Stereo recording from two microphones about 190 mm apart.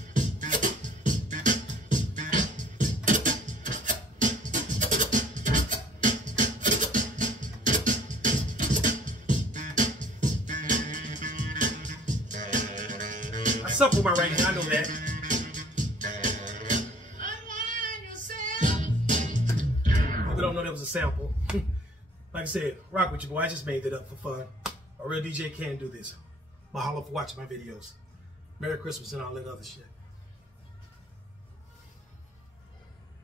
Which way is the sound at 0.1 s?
40° right (ahead or behind).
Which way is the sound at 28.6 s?
Centre (ahead or behind).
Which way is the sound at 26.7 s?
Centre (ahead or behind).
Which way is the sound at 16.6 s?
40° right (ahead or behind).